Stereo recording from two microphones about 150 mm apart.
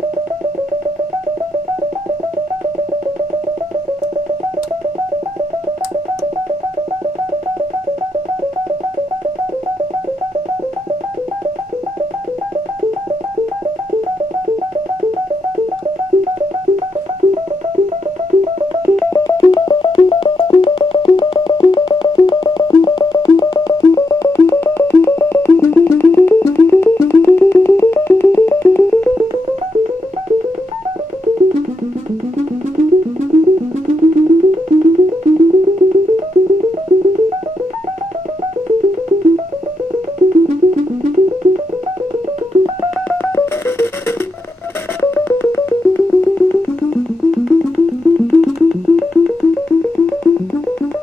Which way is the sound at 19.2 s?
30° left (ahead or behind).